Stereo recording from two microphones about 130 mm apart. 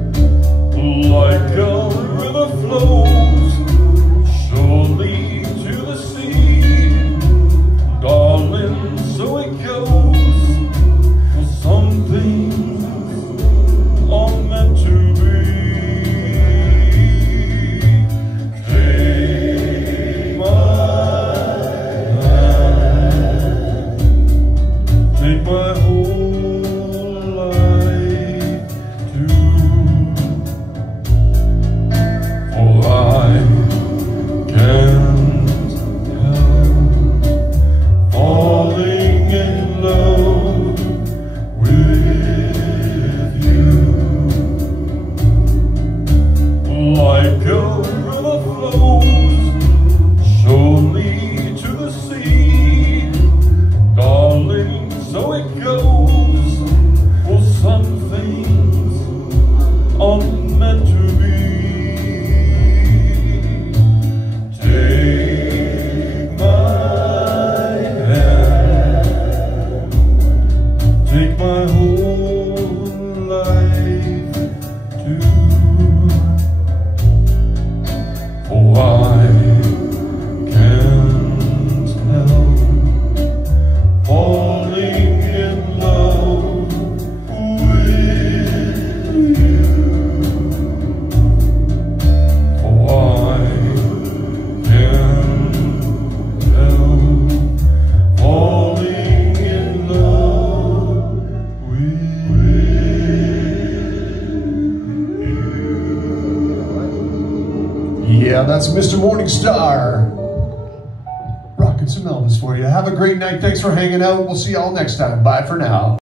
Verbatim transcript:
Like a river flows surely to the sea, darling, so it goes. Some things are meant to be. Take my hand, take my whole life too. For I can't help falling in love with you. Like a river flows surely to the sea, darling, so it goes. Well, some things are meant to be. Take my hand, take my whole life too. Oh, I can't help falling in love with you. Oh, I can't help falling in love with you. Yeah, that's Mister Morningstar. Rockin' some Elvis for you. Have a great night. Thanks for hanging out. We'll see y'all next time. Bye for now.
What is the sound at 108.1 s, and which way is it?
A man's voice, 25° left (ahead or behind).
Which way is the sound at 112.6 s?
35° left (ahead or behind).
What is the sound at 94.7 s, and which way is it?
Mantra, 30° left (ahead or behind).